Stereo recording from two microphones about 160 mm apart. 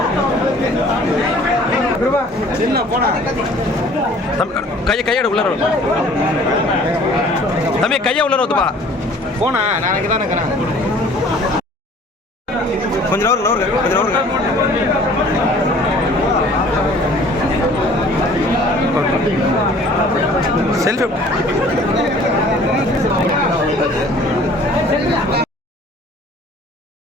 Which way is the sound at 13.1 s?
15° left (ahead or behind).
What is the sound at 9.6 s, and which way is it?
Speech, 55° right (ahead or behind).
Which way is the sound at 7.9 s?
5° left (ahead or behind).